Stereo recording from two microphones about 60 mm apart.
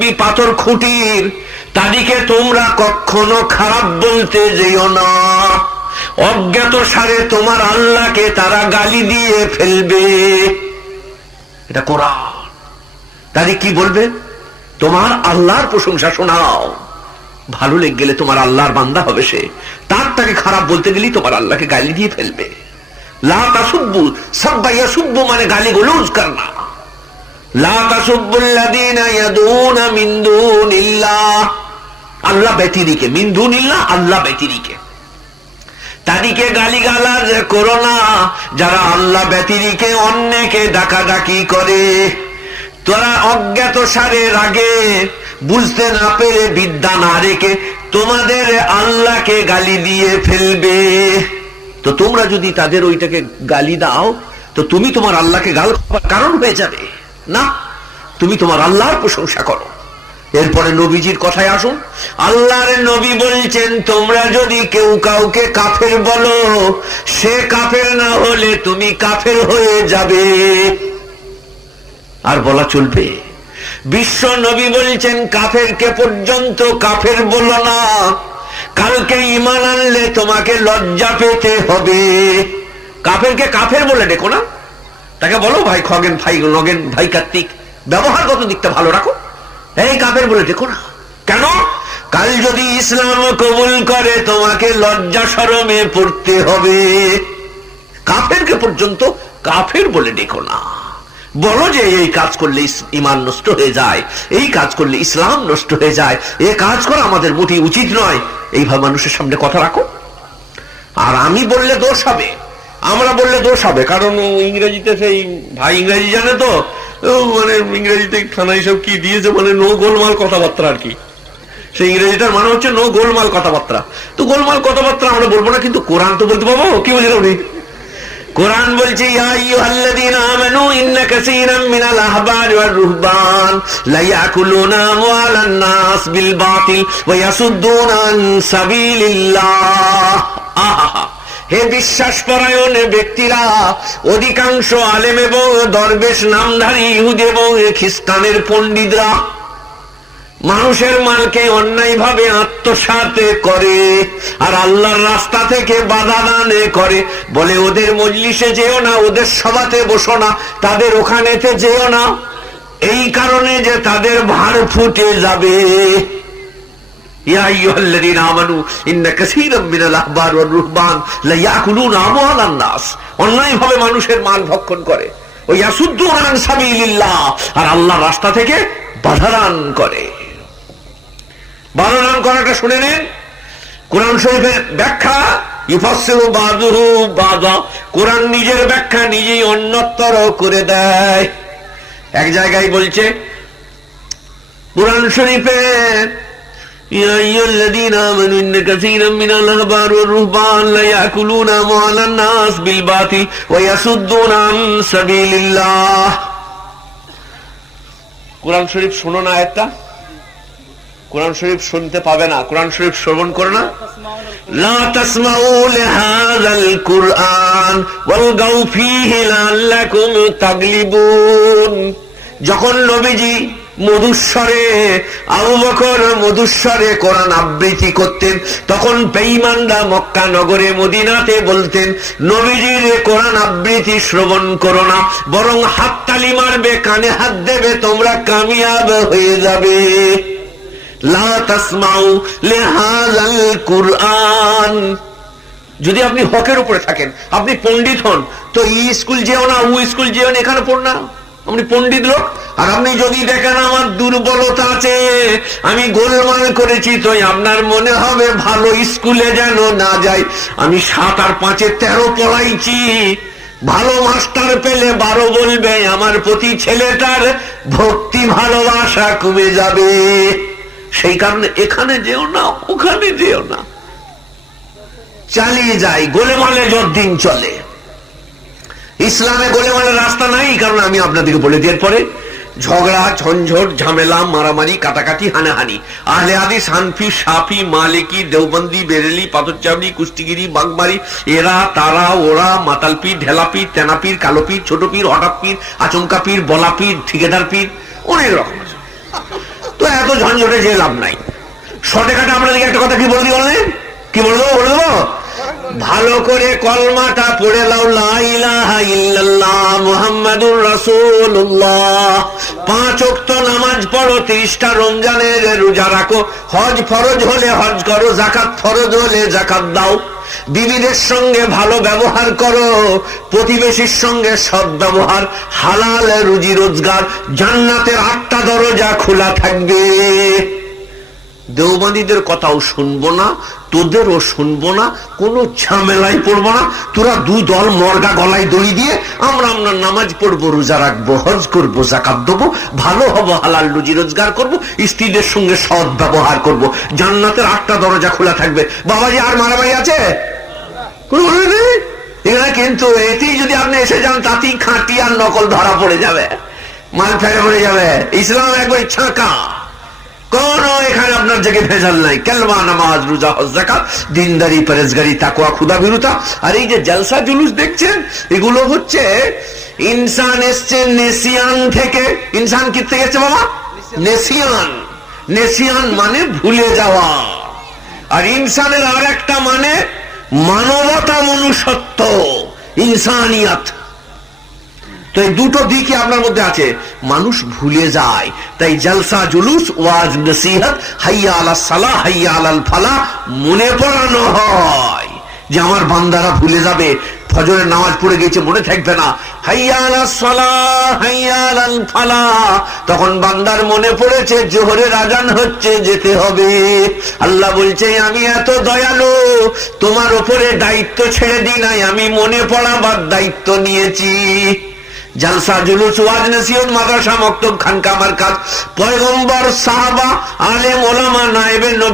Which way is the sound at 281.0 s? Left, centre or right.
Right.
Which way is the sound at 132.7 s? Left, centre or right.
Right.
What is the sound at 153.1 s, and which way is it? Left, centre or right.
A man's voice, right.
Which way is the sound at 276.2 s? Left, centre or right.
Right.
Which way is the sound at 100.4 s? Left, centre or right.
Right.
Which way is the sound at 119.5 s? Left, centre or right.
Right.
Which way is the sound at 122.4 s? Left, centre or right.
Right.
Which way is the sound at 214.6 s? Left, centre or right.
Right.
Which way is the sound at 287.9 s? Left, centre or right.
Right.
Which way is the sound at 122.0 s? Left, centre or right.
Right.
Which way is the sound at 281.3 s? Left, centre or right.
Right.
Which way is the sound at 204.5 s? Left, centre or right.
Right.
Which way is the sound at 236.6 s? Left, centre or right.
Right.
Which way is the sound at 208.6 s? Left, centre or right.
Right.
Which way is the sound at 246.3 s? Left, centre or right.
Right.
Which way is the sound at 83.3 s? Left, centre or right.
Right.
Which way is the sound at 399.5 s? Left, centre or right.
Right.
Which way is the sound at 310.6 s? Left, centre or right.
Right.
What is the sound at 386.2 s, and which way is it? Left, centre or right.
A man's voice, right.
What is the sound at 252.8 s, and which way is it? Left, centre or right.
Music, right.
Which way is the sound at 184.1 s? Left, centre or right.
Right.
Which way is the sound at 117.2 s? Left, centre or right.
Right.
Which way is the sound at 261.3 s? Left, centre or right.
Right.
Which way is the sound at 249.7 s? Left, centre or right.
Right.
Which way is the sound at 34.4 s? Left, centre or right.
Right.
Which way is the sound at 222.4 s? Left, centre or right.
Right.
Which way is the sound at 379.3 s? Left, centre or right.
Right.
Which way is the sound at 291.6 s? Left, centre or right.
Right.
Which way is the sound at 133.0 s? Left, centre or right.
Right.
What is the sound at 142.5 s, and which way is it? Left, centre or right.
A man's voice, right.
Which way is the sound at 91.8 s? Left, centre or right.
Right.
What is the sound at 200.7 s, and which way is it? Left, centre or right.
A man's voice, right.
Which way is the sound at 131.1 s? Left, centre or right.
Right.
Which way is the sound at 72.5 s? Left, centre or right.
Right.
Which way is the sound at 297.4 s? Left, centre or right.
Right.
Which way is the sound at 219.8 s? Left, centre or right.
Right.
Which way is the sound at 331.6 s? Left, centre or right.
Right.